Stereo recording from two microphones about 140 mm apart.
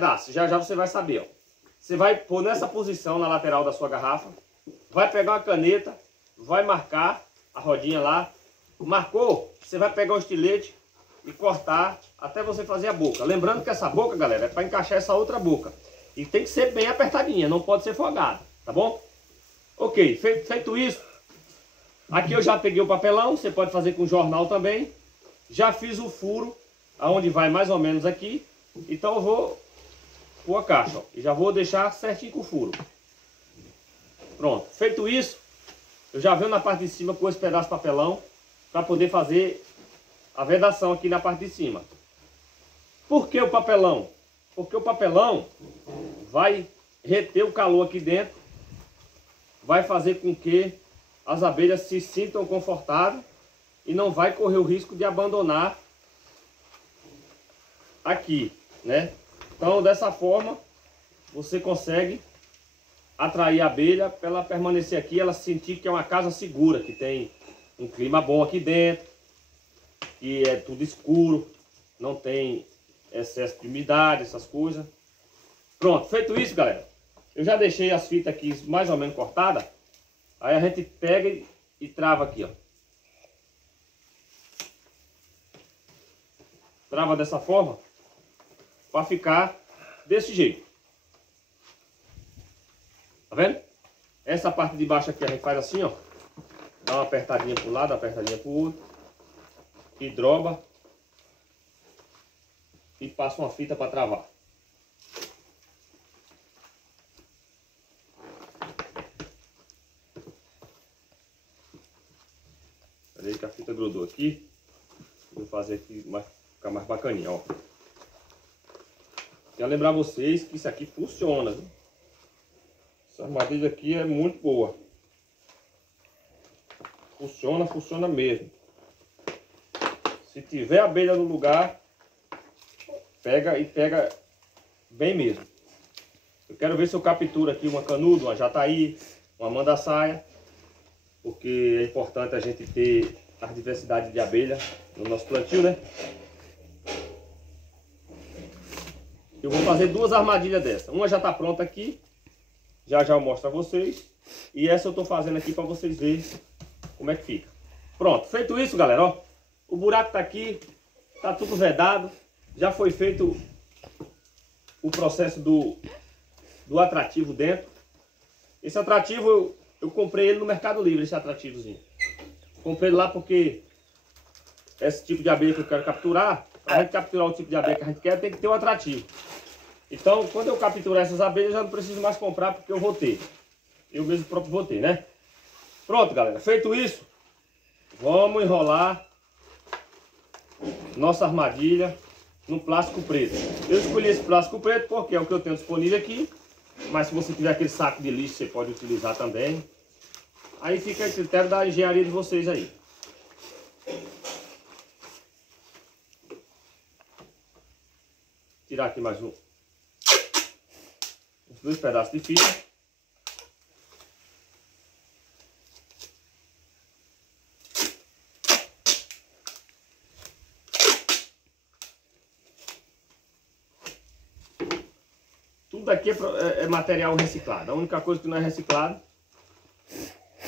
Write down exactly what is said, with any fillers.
Tá, já já você vai saber, ó. Você vai pôr nessa posição na lateral da sua garrafa, vai pegar uma caneta, vai marcar a rodinha lá. Marcou, você vai pegar o estilete e cortar até você fazer a boca. Lembrando que essa boca, galera, é para encaixar essa outra boca. E tem que ser bem apertadinha, não pode ser folgada, tá bom? Ok, feito, feito isso, aqui eu já peguei o papelão, você pode fazer com jornal também. Já fiz o furo, aonde vai mais ou menos aqui. Então eu vou pôr a caixa, ó, e já vou deixar certinho com o furo. Pronto, feito isso, eu já venho na parte de cima com esse pedaço de papelão, para poder fazer a vedação aqui na parte de cima. Por que o papelão? Porque o papelão vai reter o calor aqui dentro, vai fazer com que as abelhas se sintam confortáveis e não vai correr o risco de abandonar aqui, né? Então, dessa forma, você consegue atrair a abelha para ela permanecer aqui, ela sentir que é uma casa segura, que tem um clima bom aqui dentro, que é tudo escuro, não tem excesso de umidade, essas coisas. Pronto, feito isso, galera, eu já deixei as fitas aqui mais ou menos cortadas. Aí a gente pega e, e trava aqui, ó. Trava dessa forma, para ficar desse jeito. Tá vendo? Essa parte de baixo aqui a gente faz assim, ó. Dá uma apertadinha para um lado, uma apertadinha para o outro. E droba. E passa uma fita para travar. Peraí que a fita grudou aqui. Vou fazer aqui mais, ficar mais bacaninha, ó. Quero lembrar vocês que isso aqui funciona, viu? Essa armadilha aqui é muito boa. Funciona, funciona mesmo. Se tiver abelha no lugar, pega e pega bem mesmo. Eu quero ver se eu capturo aqui uma canudo, uma jataí, uma manda-saia. Porque é importante a gente ter a diversidade de abelha no nosso plantio, né? Eu vou fazer duas armadilhas dessa. Uma já está pronta aqui. Já já eu mostro a vocês. E essa eu estou fazendo aqui para vocês verem como é que fica. Pronto, feito isso, galera, ó. O buraco está aqui. Está tudo vedado. Já foi feito o processo do, do atrativo dentro. Esse atrativo eu, eu comprei ele no Mercado Livre, esse atrativozinho. Comprei ele lá porque esse tipo de abelha que eu quero capturar, para a gente capturar o tipo de abelha que a gente quer, tem que ter um atrativo. Então, quando eu capturar essas abelhas, eu já não preciso mais comprar, porque eu vou ter. Eu mesmo próprio vou ter, né? Pronto, galera. Feito isso, vamos enrolar nossa armadilha no plástico preto. Eu escolhi esse plástico preto porque é o que eu tenho disponível aqui. Mas se você tiver aquele saco de lixo, você pode utilizar também. Aí fica a critério da engenharia de vocês aí. Tirar aqui mais um. Os dois pedaços de fita. Tudo aqui é, é material reciclado. A única coisa que não é reciclado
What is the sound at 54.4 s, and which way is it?
Speech, 20° right (ahead or behind).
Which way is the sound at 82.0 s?
30° right (ahead or behind).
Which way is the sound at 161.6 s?
25° right (ahead or behind).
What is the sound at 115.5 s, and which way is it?
Speech, 20° right (ahead or behind).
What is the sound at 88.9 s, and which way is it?
Speech, 20° right (ahead or behind).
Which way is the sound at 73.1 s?
25° right (ahead or behind).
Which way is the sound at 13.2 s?
10° right (ahead or behind).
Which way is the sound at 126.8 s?
30° right (ahead or behind).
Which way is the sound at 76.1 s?
Centre (ahead or behind).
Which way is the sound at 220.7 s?
25° right (ahead or behind).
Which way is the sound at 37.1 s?
10° right (ahead or behind).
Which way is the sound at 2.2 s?
25° right (ahead or behind).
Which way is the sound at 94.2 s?
25° right (ahead or behind).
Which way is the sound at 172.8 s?
25° right (ahead or behind).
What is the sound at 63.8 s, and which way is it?
Speech, 30° right (ahead or behind).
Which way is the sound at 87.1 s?
25° right (ahead or behind).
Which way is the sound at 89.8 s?
10° right (ahead or behind).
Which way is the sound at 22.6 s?
25° right (ahead or behind).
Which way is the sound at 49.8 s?
15° right (ahead or behind).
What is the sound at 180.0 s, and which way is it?
Speech, 20° right (ahead or behind).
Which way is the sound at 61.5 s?
25° right (ahead or behind).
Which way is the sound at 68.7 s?
30° right (ahead or behind).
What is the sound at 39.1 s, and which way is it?
Speech, 30° right (ahead or behind).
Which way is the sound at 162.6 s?
Centre (ahead or behind).